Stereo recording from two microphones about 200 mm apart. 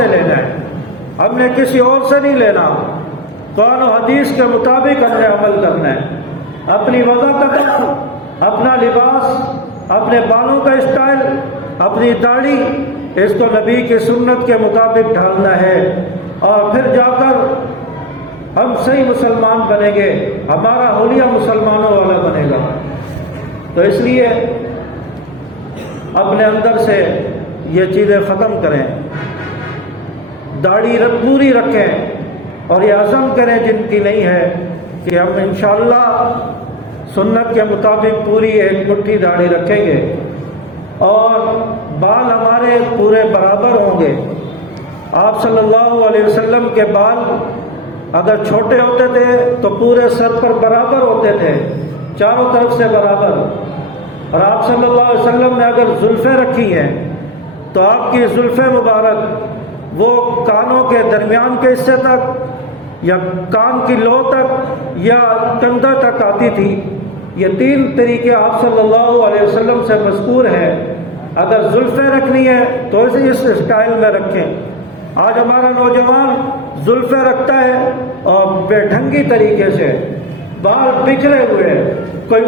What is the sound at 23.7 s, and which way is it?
A man's voice, 50° left (ahead or behind).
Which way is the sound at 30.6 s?
55° left (ahead or behind).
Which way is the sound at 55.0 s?
55° left (ahead or behind).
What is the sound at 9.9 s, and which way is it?
A man's voice, 55° left (ahead or behind).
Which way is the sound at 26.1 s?
55° left (ahead or behind).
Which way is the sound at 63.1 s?
60° left (ahead or behind).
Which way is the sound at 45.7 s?
55° left (ahead or behind).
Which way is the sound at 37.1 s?
60° left (ahead or behind).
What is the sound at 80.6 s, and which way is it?
A man's voice, 50° left (ahead or behind).